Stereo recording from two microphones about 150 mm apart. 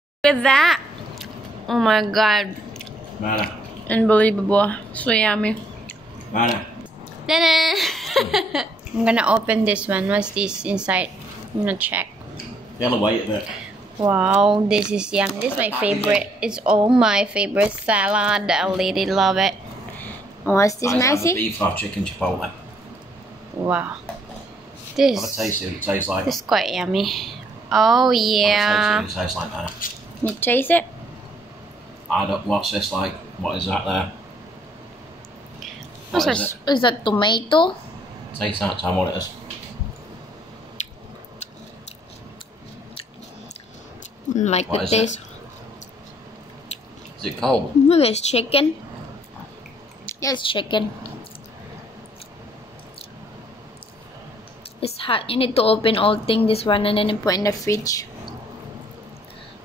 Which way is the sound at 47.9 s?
45° left (ahead or behind).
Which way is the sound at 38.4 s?
10° left (ahead or behind).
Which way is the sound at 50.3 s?
35° left (ahead or behind).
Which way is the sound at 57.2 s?
25° left (ahead or behind).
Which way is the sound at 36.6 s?
30° left (ahead or behind).